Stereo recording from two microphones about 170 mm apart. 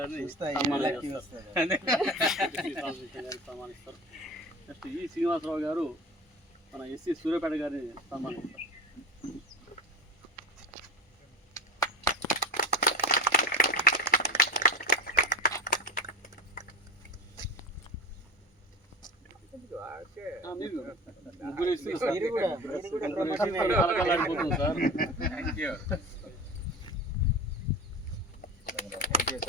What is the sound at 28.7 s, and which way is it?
Typing, 55° left (ahead or behind).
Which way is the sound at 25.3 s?
10° left (ahead or behind).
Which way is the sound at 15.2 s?
75° left (ahead or behind).